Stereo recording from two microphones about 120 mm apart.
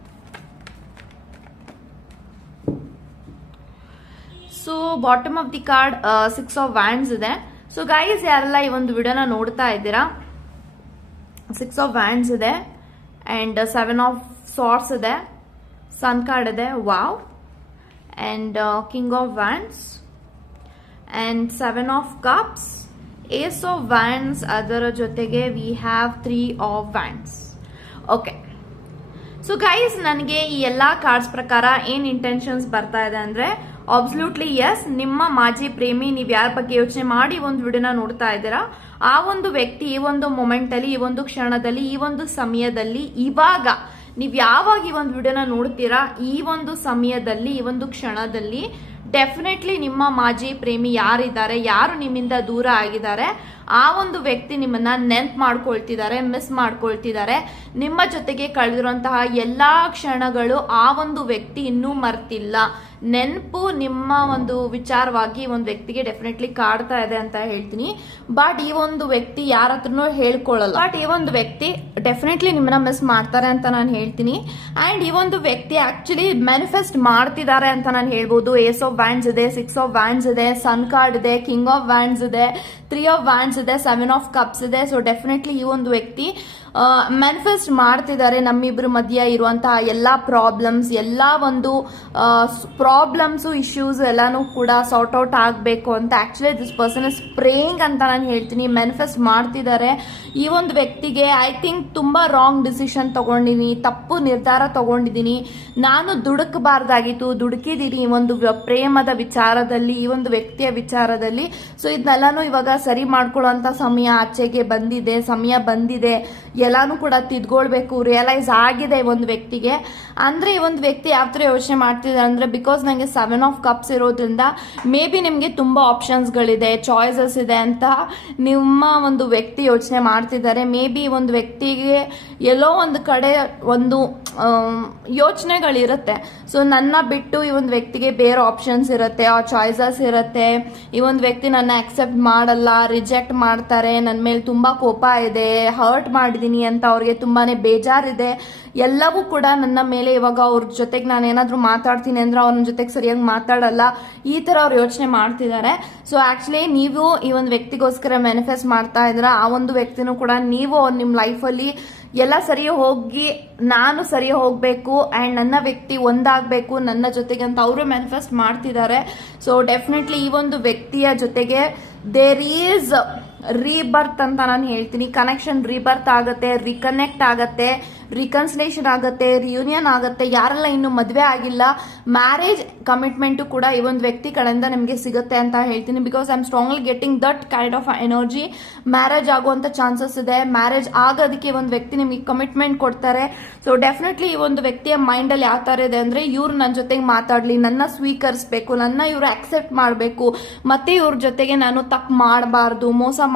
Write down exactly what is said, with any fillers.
So bottom of the card six of wands ಇದೆ. So guys ಯಾರೆಲ್ಲ ಈ ಒಂದು ವಿಡಿಯೋನ ನೋಡ್ತಾ ಇದ್ದೀರಾ, ಸಿಕ್ಸ್ ಆಫ್ ವ್ಯಾಂಡ್ಸ್ ಇದೆ ಅಂಡ್ ಸೆವೆನ್ ಆಫ್ ಸಾರ್ಟ್ಸ್ ಇದೆ, ಸನ್ ಕಾರ್ಡ್ ಇದೆ, wow, and king of wands and seven of cups, Ace of wands, ಅದರ ಜೊತೆಗೆ we have three of wands. Okay, so guys ನನಗೆ ಈ ಎಲ್ಲಾ ಕಾರ್ಡ್ಸ್ ಪ್ರಕಾರ ಏನ್ ಇಂಟೆನ್ಷನ್ಸ್ ಬರ್ತಾ ಇದೆ ಅಂದ್ರೆ, ಅಬ್ಸಲ್ಯೂಟ್ಲಿ ಎಸ್, ನಿಮ್ಮ ಮಾಜಿ ಪ್ರೇಮಿ, ನೀವ್ ಯಾರ ಬಗ್ಗೆ ಯೋಚನೆ ಮಾಡಿ ಒಂದು ವಿಡಿಯೋನ ನೋಡ್ತಾ ಇದ್ದೀರಾ, ಆ ಒಂದು ವ್ಯಕ್ತಿ ಈ ಒಂದು ಮೊಮೆಂಟ್ ಅಲ್ಲಿ, ಈ ಒಂದು ಕ್ಷಣದಲ್ಲಿ, ಈ ಒಂದು ಸಮಯದಲ್ಲಿ, ಇವಾಗ ನೀವ್ ಯಾವಾಗ ಈ ಒಂದು ವಿಡಿಯೋನ ನೋಡ್ತೀರಾ, ಈ ಒಂದು ಸಮಯದಲ್ಲಿ, ಈ ಒಂದು ಕ್ಷಣದಲ್ಲಿ ಡೆಫಿನೆಟ್ಲಿ ನಿಮ್ಮ ಮಾಜಿ ಪ್ರೇಮಿ ಯಾರಿದ್ದಾರೆ, ಯಾರು ನಿಮ್ಮಿಂದ ದೂರ ಆಗಿದ್ದಾರೆ, ಆ ಒಂದು ವ್ಯಕ್ತಿ ನಿಮ್ಮನ್ನ ನೆನ್ಪ್ ಮಾಡ್ಕೊಳ್ತಿದ್ದಾರೆ, ಮಿಸ್ ಮಾಡ್ಕೊಳ್ತಿದ್ದಾರೆ. ನಿಮ್ಮ ಜೊತೆಗೆ ಕಳೆದಿರುವಂತಹ ಎಲ್ಲಾ ಕ್ಷಣಗಳು ಆ ಒಂದು ವ್ಯಕ್ತಿ ಇನ್ನೂ ಮರ್ತಿಲ್ಲ. ನೆನಪು ನಿಮ್ಮ ಒಂದು ವಿಚಾರವಾಗಿ ಒಂದು ವ್ಯಕ್ತಿಗೆ ಡೆಫಿನೆಟ್ಲಿ ಕಾಡ್ತಾ ಇದೆ ಅಂತ ಹೇಳ್ತೀನಿ. ಬಟ್ ಈ ಒಂದು ವ್ಯಕ್ತಿ ಯಾರ ಹತ್ರನೂ ಹೇಳ್ಕೊಳ್ಳಲ್ಲ. ಬಟ್ ಈ ಒಂದು ವ್ಯಕ್ತಿ ಡೆಫಿನೆಟ್ಲಿ ನಿಮ್ಮನ್ನ ಮಿಸ್ ಮಾಡ್ತಾರೆ ಅಂತ ನಾನು ಹೇಳ್ತೀನಿ. ಅಂಡ್ ಈ ಒಂದು ವ್ಯಕ್ತಿ ಆಕ್ಚುಲಿ ಮ್ಯಾನಿಫೆಸ್ಟ್ ಮಾಡ್ತಿದ್ದಾರೆ ಅಂತ ನಾನು ಹೇಳ್ಬೋದು. ಏಸ್ ಆಫ್ ವ್ಯಾಂಡ್ಸ್ ಇದೆ, ಸಿಕ್ಸ್ ಆಫ್ ವ್ಯಾಂಡ್ಸ್ ಇದೆ, ಸನ್ ಕಾರ್ಡ್ ಇದೆ, ಕಿಂಗ್ ಆಫ್ ವ್ಯಾಂಡ್ಸ್ ಇದೆ, ತ್ರೀ ಆಫ್ ವ್ಯಾಂಡ್ಸ್ ಇದೆ, ಸೆವೆನ್ ಆಫ್ ಕಪ್ಸ್ ಇದೆ. ಸೊ ಡೆಫಿನೆಟ್ಲಿ ಈ ಒಂದು ವ್ಯಕ್ತಿ ಮ್ಯಾನಿಫೆಸ್ಟ್ ಮಾಡ್ತಿದ್ದಾರೆ ನಮ್ಮಿಬ್ರು ಮಧ್ಯ ಇರುವಂತಹ ಎಲ್ಲಾ ಪ್ರಾಬ್ಲಮ್ಸ್, ಎಲ್ಲಾ ಒಂದು ಪ್ರಾಬ್ಲಮ್ಸ್, ಇಶ್ಯೂಸ್ ಎಲ್ಲಾನು ಕೂಡ ಸಾರ್ಟ್ ಔಟ್ ಆಗಬೇಕು ಅಂತ actually this person is praying ಅಂತ ನಾನು ಹೇಳ್ತೀನಿ. ಮ್ಯಾನಿಫೆಸ್ಟ್ ಮಾಡ್ತಿದ್ದಾರೆ. ಈ ಒಂದು ವ್ಯಕ್ತಿಗೆ ಐ ಥಿಂಕ್ ತುಂಬಾ ರಾಂಗ್ ಡಿಸಿಷನ್ ತಗೊಂಡಿನಿ, ತಪ್ಪು ನಿರ್ಧಾರ ತಗೊಂಡಿದ್ದೀನಿ, ನಾನು ದುಡುಕಬಾರ್ದಾಗಿತ್ತು, ದುಡುಕಿದೀನಿ ಈ ಒಂದು ಪ್ರೇಮದ ವಿಚಾರದಲ್ಲಿ, ಈ ಒಂದು ವ್ಯಕ್ತಿಯ ವಿಚಾರದಲ್ಲಿ. ಸೊ ಇದನ್ನೆಲ್ಲಾನು ಇವಾಗ ಸರಿ ಮಾಡ್ಕೊಳ್ಳುವಂತ ಸಮಯ ಆಚೆಗೆ ಬಂದಿದೆ, ಸಮಯ ಬಂದಿದೆ, ಎಲ್ಲಾನು ಕೂಡ ತಿದ್ಕೊಳ್ಬೇಕು, ರಿಯಲೈಸ್ ಆಗಿದೆ ಒಂದು ವ್ಯಕ್ತಿಗೆ. ಅಂದ್ರೆ ಈ ಒಂದು ವ್ಯಕ್ತಿ ಯಾವ ತರ ಯೋಚನೆ ಮಾಡ್ತಿದ್ದಾರೆ ಅಂದ್ರೆ, ಬಿಕಾಸ್ ನಂಗೆ ಸೆವೆನ್ ಆಫ್ ಕಪ್ಸ್ ಇರೋದ್ರಿಂದ ಮೇ ಬಿ ನಿಮ್ಗೆ ತುಂಬಾ ಆಪ್ಷನ್ಸ್ ಗಳಿದೆ, ಚಾಯ್ಸಸ್ ಇದೆ ಅಂತ ನಿಮ್ಮ ಒಂದು ವ್ಯಕ್ತಿ ಯೋಚನೆ ಮಾಡ್ತಿದ್ದಾರೆ. ಮೇ ಬಿ ಒಂದು ವ್ಯಕ್ತಿಗೆ ಎಲ್ಲೋ ಒಂದು ಕಡೆ ಒಂದು ಯೋಚನೆಗಳಿರುತ್ತೆ. ಸೊ ನನ್ನ ಬಿಟ್ಟು ಈ ಒಂದು ವ್ಯಕ್ತಿಗೆ ಬೇರೆ ಆಪ್ಷನ್ಸ್ ಇರುತ್ತೆ, ಆ ಚಾಯ್ಸಸ್ ಇರುತ್ತೆ. ಈ ಒಂದು ವ್ಯಕ್ತಿ ನನ್ನ ಅಕ್ಸೆಪ್ಟ್ ಮಾಡಲ್ಲ, ರಿಜೆಕ್ಟ್ ಮಾಡ್ತಾರೆ, ನನ್ನ ಮೇಲೆ ತುಂಬಾ ಕೋಪ ಇದೆ, ಹರ್ಟ್ ಮಾಡಿದೀನಿ ಅಂತ ಅವ್ರಿಗೆ ತುಂಬಾನೇ ಬೇಜಾರಿದೆ. ಎಲ್ಲವೂ ಕೂಡ ನನ್ನ ಮೇಲೆ ಇವಾಗ ಅವ್ರ ಜೊತೆಗೆ ನಾನು ಏನಾದ್ರು ಮಾತಾಡ್ತೀನಿ ಅಂದ್ರೆ ಅವ್ರ ಜೊತೆಗೆ ಸರಿಯಾಗಿ ಮಾತಾಡಲ್ಲ, ಈ ತರ ಅವ್ರು ಯೋಚನೆ ಮಾಡ್ತಿದ್ದಾರೆ. ಸೊ ಆಕ್ಚುಲಿ ನೀವು ಈ ಒಂದು ವ್ಯಕ್ತಿಗೋಸ್ಕರ ಮ್ಯಾನಿಫೆಸ್ಟ್ ಮಾಡ್ತಾ ಇದ್ರ, ಆ ಒಂದು ವ್ಯಕ್ತಿನೂ ಕೂಡ ನೀವು ನಿಮ್ ಲೈಫ್ ಅಲ್ಲಿ ಎಲ್ಲ ಸರಿ ಹೋಗಿ ನಾನು ಸರಿ ಹೋಗ್ಬೇಕು ಅಂಡ್ ನನ್ನ ವ್ಯಕ್ತಿ ಒಂದಾಗಬೇಕು ನನ್ನ ಜೊತೆಗೆ ಅಂತ ಅವರು ಮ್ಯಾನಿಫೆಸ್ಟ್ ಮಾಡ್ತಿದ್ದಾರೆ. ಸೊ ಡೆಫಿನೆಟ್ಲಿ ಈ ಒಂದು ವ್ಯಕ್ತಿಯ ಜೊತೆಗೆ ದೇರ್ ಈಸ್ ರೀಬರ್ತ್ ಅಂತ ನಾನು ಹೇಳ್ತೀನಿ. ಕನೆಕ್ಷನ್ ರೀಬರ್ತ್ ಆಗತ್ತೆ, ರಿಕನೆಕ್ಟ್ ಆಗತ್ತೆ, ರಿಕನ್ಸಿಲೇಷನ್ ಆಗತ್ತೆ, ರಿಯೂನಿಯನ್ ಆಗತ್ತೆ. ಯಾರೆಲ್ಲ ಇನ್ನು ಮದುವೆ ಆಗಿಲ್ಲ, ಮ್ಯಾರೇಜ್ ಕಮಿಟ್ಮೆಂಟ್ ಕೂಡ ಈ ಒಂದು ವ್ಯಕ್ತಿ ಕಡೆಯಿಂದ ನಿಮಗೆ ಸಿಗುತ್ತೆ ಅಂತ ಹೇಳ್ತೀನಿ. Because I am strongly getting that kind of energy. Marriage ಆಗುವಂತ ಚಾನ್ಸಸ್ ಇದೆ, ಮ್ಯಾರೇಜ್ ಆಗೋದಕ್ಕೆ ಒಂದು ವ್ಯಕ್ತಿ ನಿಮಗೆ ಕಮಿಟ್ಮೆಂಟ್ ಕೊಡ್ತಾರೆ. ಸೊ ಡೆಫಿನೆಟ್ಲಿ ಈ ಒಂದು ವ್ಯಕ್ತಿಯ ಮೈಂಡ್ ಅಲ್ಲಿ ಯಾವ ತರ ಇದೆ ಅಂದ್ರೆ, ಇವ್ರು ನನ್ನ ಜೊತೆಗೆ ಮಾತಾಡ್ಲಿ, ನನ್ನ ಸ್ವೀಕರಿಸಬೇಕು, ನನ್ನ ಇವ್ರು ಅಕ್ಸೆಪ್ಟ್ ಮಾಡಬೇಕು, ಮತ್ತೆ ಇವ್ರ ಜೊತೆಗೆ ನಾನು ತಪ್ಪು ಮಾಡಬಾರ್ದು, ಮೋಸ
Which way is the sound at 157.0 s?
45° left (ahead or behind).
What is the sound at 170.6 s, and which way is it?
A woman's voice, 25° left (ahead or behind).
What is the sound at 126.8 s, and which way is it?
A woman's voice, 55° left (ahead or behind).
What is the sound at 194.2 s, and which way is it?
A woman's voice, 40° left (ahead or behind).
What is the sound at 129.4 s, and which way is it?
A woman's voice, 25° left (ahead or behind).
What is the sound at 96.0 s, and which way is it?
A woman's voice, 25° left (ahead or behind).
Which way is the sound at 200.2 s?
45° left (ahead or behind).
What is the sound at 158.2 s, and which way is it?
A woman's voice, 30° left (ahead or behind).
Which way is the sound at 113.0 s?
15° left (ahead or behind).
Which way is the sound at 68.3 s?
30° left (ahead or behind).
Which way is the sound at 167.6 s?
60° left (ahead or behind).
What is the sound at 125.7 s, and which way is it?
A woman's voice, 55° left (ahead or behind).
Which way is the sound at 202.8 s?
45° left (ahead or behind).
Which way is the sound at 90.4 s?
25° left (ahead or behind).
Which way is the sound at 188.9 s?
30° left (ahead or behind).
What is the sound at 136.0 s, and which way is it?
A woman's voice, 35° left (ahead or behind).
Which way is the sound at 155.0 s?
50° left (ahead or behind).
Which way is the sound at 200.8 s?
65° left (ahead or behind).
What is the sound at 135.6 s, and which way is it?
A woman's voice, 55° left (ahead or behind).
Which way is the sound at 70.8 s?
20° left (ahead or behind).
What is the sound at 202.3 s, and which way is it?
A woman's voice, 30° left (ahead or behind).